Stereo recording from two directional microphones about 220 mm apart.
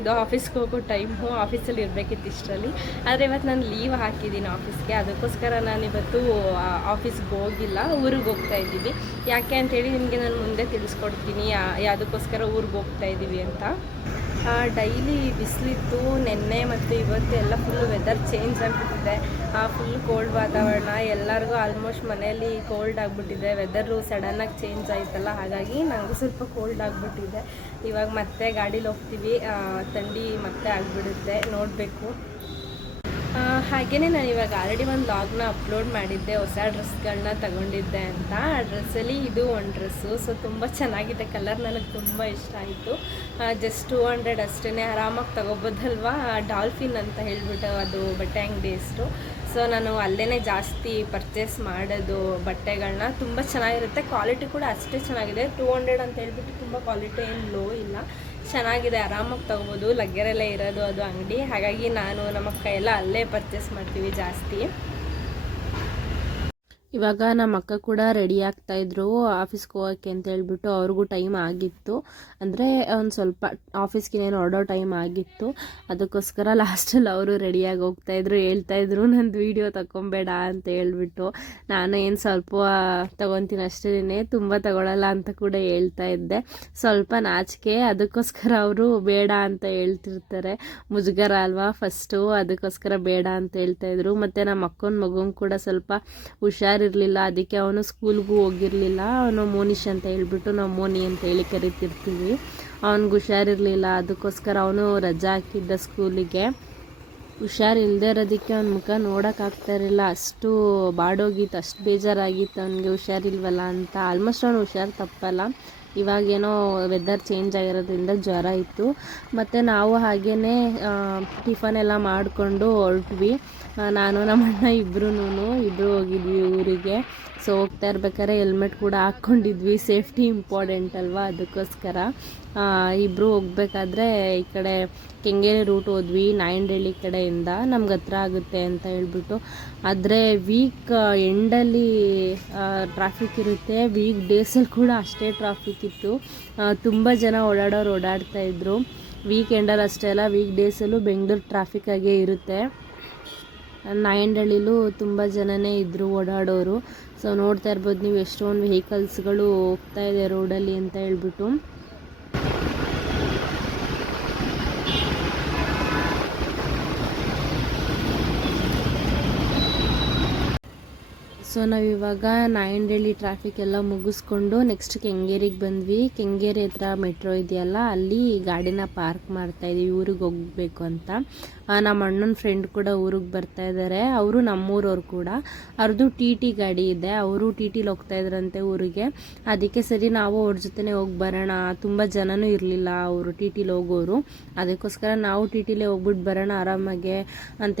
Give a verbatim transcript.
ಇದು ಆಫೀಸ್ಗೆ ಹೋಗೋ ಟೈಮು, ಆಫೀಸಲ್ಲಿ ಇರಬೇಕಿತ್ತು ಇಷ್ಟರಲ್ಲಿ. ಆದರೆ ಇವತ್ತು ನಾನು ಲೀವ್ ಹಾಕಿದ್ದೀನಿ ಆಫೀಸ್ಗೆ, ಅದಕ್ಕೋಸ್ಕರ ನಾನು ಇವತ್ತು ಆಫೀಸ್ಗೆ ಹೋಗಿಲ್ಲ, ಊರಿಗೆ ಹೋಗ್ತಾ ಇದ್ದೀವಿ. ಯಾಕೆ ಅಂಥೇಳಿ ನಿಮಗೆ ನಾನು ಮುಂದೆ ತಿಳಿಸ್ಕೊಡ್ತೀನಿ ಯಾವುದಕ್ಕೋಸ್ಕರ ಊರಿಗೆ ಹೋಗ್ತಾ ಇದ್ದೀವಿ ಅಂತ. ಡೈಲಿ ಬಿಸಿಲಿತ್ತು, ನೆನ್ನೆ ಮತ್ತು ಇವತ್ತು ಎಲ್ಲ ಫುಲ್ಲು ವೆದರ್ ಚೇಂಜ್ ಆಗಿಬಿಟ್ಟಿದೆ, ಫುಲ್ ಕೋಲ್ಡ್ ವಾತಾವರಣ, ಎಲ್ಲರಿಗೂ ಆಲ್ಮೋಸ್ಟ್ ಮನೆಯಲ್ಲಿ ಕೋಲ್ಡ್ ಆಗಿಬಿಟ್ಟಿದೆ. ವೆದರು ಸಡನ್ನಾಗಿ ಚೇಂಜ್ ಆಯ್ತಲ್ಲ, ಹಾಗಾಗಿ ನನಗೂ ಸ್ವಲ್ಪ ಕೋಲ್ಡ್ ಆಗಿಬಿಟ್ಟಿದೆ. ಇವಾಗ ಮತ್ತೆ ಗಾಡೀಲಿ ಹೋಗ್ತೀವಿ, ಥಂಡಿ ಮತ್ತೆ ಆಗಿಬಿಡುತ್ತೆ, ನೋಡಬೇಕು. ಹಾಗೆಯೇ ನಾನು ಇವಾಗ ಆಲ್ರೆಡಿ ಒಂದು ಲಾಗ್ನ ಅಪ್ಲೋಡ್ ಮಾಡಿದ್ದೆ, ಹೊಸ ಡ್ರೆಸ್ಗಳನ್ನ ತಗೊಂಡಿದ್ದೆ ಅಂತ. ಆ ಡ್ರೆಸ್ಸಲ್ಲಿ ಇದು ಒಂದು ಡ್ರೆಸ್ಸು, ಸೊ ತುಂಬ ಚೆನ್ನಾಗಿದೆ, ಕಲರ್ ನನಗೆ ತುಂಬ ಇಷ್ಟ ಆಯಿತು. ಜಸ್ಟ್ ಟೂ ಹಂಡ್ರೆಡ್ ಅಷ್ಟೇ, ಆರಾಮಾಗಿ ತಗೋಬೋದಲ್ವಾ. ಡಾಲ್ಫಿನ್ ಅಂತ ಹೇಳ್ಬಿಟ್ಟು ಅದು ಬಟ್ಟೆ ಅಂಗಡಿ ಹೆಸರು. ಸೊ ನಾನು ಅಲ್ಲೇ ಜಾಸ್ತಿ ಪರ್ಚೇಸ್ ಮಾಡೋದು ಬಟ್ಟೆಗಳನ್ನ. ತುಂಬ ಚೆನ್ನಾಗಿರುತ್ತೆ, ಕ್ವಾಲಿಟಿ ಕೂಡ ಅಷ್ಟೇ ಚೆನ್ನಾಗಿದೆ. ಟೂ ಹಂಡ್ರೆಡ್ ಅಂತ ಹೇಳ್ಬಿಟ್ಟು ತುಂಬ ಕ್ವಾಲಿಟಿ ಏನು ಲೋ ಇಲ್ಲ, ಚೆನ್ನಾಗಿದೆ, ಆರಾಮಾಗಿ ತೊಗೋಬೋದು. ಲಗ್ಗೆರೆಲ್ಲ ಇರೋದು ಅದು ಅಂಗಡಿ, ಹಾಗಾಗಿ ನಾನು ನಮ್ಮ ಅಕ್ಕ ಎಲ್ಲ ಅಲ್ಲೇ ಪರ್ಚೇಸ್ ಮಾಡ್ತೀವಿ ಜಾಸ್ತಿ. ಇವಾಗ ನಮ್ಮ ಅಕ್ಕ ಕೂಡ ರೆಡಿ ಆಗ್ತಾಯಿದ್ರು ಆಫೀಸ್ಗೆ ಹೋಗೋಕ್ಕೆ ಅಂತ ಹೇಳ್ಬಿಟ್ಟು. ಅವ್ರಿಗೂ ಟೈಮ್ ಆಗಿತ್ತು, ಅಂದರೆ ಒಂದು ಸ್ವಲ್ಪ ಆಫೀಸ್ಗೆ ಹೊರಡೋ ಟೈಮ್ ಆಗಿತ್ತು, ಅದಕ್ಕೋಸ್ಕರ ಲಾಸ್ಟಲ್ಲಿ ಅವರು ರೆಡಿಯಾಗಿ ಹೋಗ್ತಾಯಿದ್ರು. ಹೇಳ್ತಾಯಿದ್ರು ನಂದು ವೀಡಿಯೋ ತಗೊಬೇಡ ಅಂತ ಹೇಳ್ಬಿಟ್ಟು. ನಾನು ಏನು ಸ್ವಲ್ಪ ತೊಗೊತೀನಿ ಅಷ್ಟೇ, ತುಂಬ ತಗೊಳ್ಳಲ್ಲ ಅಂತ ಕೂಡ ಹೇಳ್ತಾ ಇದ್ದೆ. ಸ್ವಲ್ಪ ನಾಚಿಕೆ, ಅದಕ್ಕೋಸ್ಕರ ಅವರು ಬೇಡ ಅಂತ ಹೇಳ್ತಿರ್ತಾರೆ, ಮುಜುಗರ ಅಲ್ವಾ ಫಸ್ಟು, ಅದಕ್ಕೋಸ್ಕರ ಬೇಡ ಅಂತ ಹೇಳ್ತಾಯಿದ್ರು. ಮತ್ತು ನಮ್ಮ ಅಕ್ಕನ ಮಗುಂಗೆ ಕೂಡ ಸ್ವಲ್ಪ ಹುಷಾರು ಇರಲಿಲ್ಲ, ಅದಕ್ಕೆ ಅವನು ಸ್ಕೂಲ್ಗೂ ಹೋಗಿರಲಿಲ್ಲ. ಅವನು ಮೋನಿಶ್ ಅಂತ ಹೇಳ್ಬಿಟ್ಟು ನಾವು ಮೋನಿ ಅಂತ ಹೇಳಿ ಕರಿತಿರ್ತೀವಿ. ಅವನಿಗೆ ಹುಷಾರಿರಲಿಲ್ಲ, ಅದಕ್ಕೋಸ್ಕರ ಅವನು ರಜಾ ಹಾಕಿದ್ದ ಸ್ಕೂಲಿಗೆ. ಹುಷಾರಿಲ್ಲದೆ ಇರೋದಕ್ಕೆ ಅವ್ನ ಮುಖ ನೋಡೋಕ್ಕಾಗ್ತಾ ಇರಲಿಲ್ಲ, ಅಷ್ಟು ಬಾಡೋಗಿತ್ತು, ಅಷ್ಟು ಬೇಜಾರಾಗಿತ್ತು ಅವನಿಗೆ ಹುಷಾರಿಲ್ವಲ್ಲ ಅಂತ. ಆಲ್ಮೋಸ್ಟ್ ಅವನು ಹುಷಾರು ತಪ್ಪಲ್ಲ, ಇವಾಗೇನೋ ವೆದರ್ ಚೇಂಜ್ ಆಗಿರೋದ್ರಿಂದ ಜ್ವರ ಇತ್ತು. ಮತ್ತು ನಾವು ಹಾಗೇ ಟಿಫನ್ ಎಲ್ಲ ಮಾಡಿಕೊಂಡು ಹೊರಟ್ವಿ. ನಾನು ನಮ್ಮ ಅಣ್ಣ ಇಬ್ಬರೂ ಇಬ್ಬರು ಹೋಗಿದ್ವಿ ಊರಿಗೆ. ಸೊ ಹೋಗ್ತಾ ಇರ್ಬೇಕಾದ್ರೆ ಹೆಲ್ಮೆಟ್ ಕೂಡ ಹಾಕ್ಕೊಂಡಿದ್ವಿ, ಸೇಫ್ಟಿ ಇಂಪಾರ್ಟೆಂಟ್ ಅಲ್ವಾ, ಅದಕ್ಕೋಸ್ಕರ ಇಬ್ಬರು ಹೋಗ್ಬೇಕಾದ್ರೆ ಈ ಕಡೆ ಕೆಂಗೇರಿ ರೂಟ್ ಹೋದ್ವಿ, ನಾಯಂಡಹಳ್ಳಿ ಕಡೆಯಿಂದ ನಮ್ಗೆ ಹತ್ರ ಆಗುತ್ತೆ ಅಂತ ಹೇಳ್ಬಿಟ್ಟು. ಆದರೆ ವೀಕ್ ಎಂಡಲ್ಲಿ ಟ್ರಾಫಿಕ್ ಇರುತ್ತೆ, ವೀಕ್ ಡೇಸಲ್ಲಿ ಕೂಡ ಅಷ್ಟೇ ಟ್ರಾಫಿಕ್ ಇತ್ತು. ತುಂಬ ಜನ ಓಡಾಡೋರು ಓಡಾಡ್ತಾಯಿದ್ರು. ವೀಕ್ ಎಂಡಲ್ಲಿ ಅಷ್ಟೇ ಅಲ್ಲ, ವೀಕ್ ಡೇಸಲ್ಲೂ ಬೆಂಗಳೂರು ಟ್ರಾಫಿಕ್ಕಾಗೇ ಇರುತ್ತೆ. ನಾಯಂಡಹಳ್ಳಿಲೂ ತುಂಬ ಜನನೇ ಇದ್ದರು ಓಡಾಡೋರು. ಸೊ ನೋಡ್ತಾ ಇರ್ಬೋದು ನೀವು ಎಷ್ಟೊಂದು ವೆಹಿಕಲ್ಸ್ಗಳು ಹೋಗ್ತಾ ಇದೆ ರೋಡಲ್ಲಿ ಅಂತ ಹೇಳ್ಬಿಟ್ಟು. ಸೊ ನಾವಿವಾಗ ನಾಯಂಡಹಳ್ಳಿ ಟ್ರಾಫಿಕ್ ಎಲ್ಲ ಮುಗಿಸ್ಕೊಂಡು ನೆಕ್ಸ್ಟ್ ಕೆಂಗೇರಿಗೆ ಬಂದ್ವಿ. ಕೆಂಗೇರಿ ಹತ್ರ ಮೆಟ್ರೋ ಇದೆಯಲ್ಲ, ಅಲ್ಲಿ ಗಾಡಿನ ಪಾರ್ಕ್ ಮಾಡ್ತಾಯಿದ್ದೀವಿ ಊರಿಗೆ ಹೋಗಬೇಕು ಅಂತ. ನಮ್ಮ ಅಣ್ಣನ ಫ್ರೆಂಡ್ ಕೂಡ ಊರಿಗೆ ಬರ್ತಾ ಇದ್ದಾರೆ, ಅವರು ನಮ್ಮೂರವ್ರು ಕೂಡ. ಅವ್ರದ್ದು ಟಿ ಟಿ ಗಾಡಿ ಇದೆ, ಅವರು ಟಿ ಟಿಲಿ ಹೋಗ್ತಾ ಇದ್ರಂತೆ ಊರಿಗೆ. ಅದಕ್ಕೆ ಸರಿ ನಾವು ಅವ್ರ ಜೊತೆನೇ ಹೋಗಿ ಬರೋಣ, ತುಂಬ ಜನನೂ ಇರಲಿಲ್ಲ ಅವರು ಟಿ ಟಿಲಿ ಹೋಗೋರು, ಅದಕ್ಕೋಸ್ಕರ ನಾವು ಟಿ ಟಿಲೇ ಹೋಗ್ಬಿಟ್ಟು ಬರೋಣ ಆರಾಮಾಗೆ ಅಂತ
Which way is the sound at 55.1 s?
Centre (ahead or behind).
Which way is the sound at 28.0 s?
10° left (ahead or behind).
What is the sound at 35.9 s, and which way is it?
A woman's voice, 5° left (ahead or behind).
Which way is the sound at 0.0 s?
Centre (ahead or behind).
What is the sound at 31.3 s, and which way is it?
A woman's voice, 5° left (ahead or behind).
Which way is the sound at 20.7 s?
Centre (ahead or behind).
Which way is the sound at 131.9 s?
15° right (ahead or behind).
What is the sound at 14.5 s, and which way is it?
Speech, centre (ahead or behind).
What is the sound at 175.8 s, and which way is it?
Speech, 15° right (ahead or behind).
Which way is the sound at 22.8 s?
Centre (ahead or behind).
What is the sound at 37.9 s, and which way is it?
A woman's voice, 5° left (ahead or behind).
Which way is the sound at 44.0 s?
5° left (ahead or behind).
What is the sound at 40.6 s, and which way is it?
A woman's voice, centre (ahead or behind).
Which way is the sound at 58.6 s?
Centre (ahead or behind).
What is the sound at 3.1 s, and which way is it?
Speech, centre (ahead or behind).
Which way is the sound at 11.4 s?
Centre (ahead or behind).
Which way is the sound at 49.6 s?
Centre (ahead or behind).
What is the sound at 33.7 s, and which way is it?
A woman's voice, 5° left (ahead or behind).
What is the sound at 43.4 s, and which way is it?
A woman's voice, 5° left (ahead or behind).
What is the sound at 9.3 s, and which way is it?
Speech, centre (ahead or behind).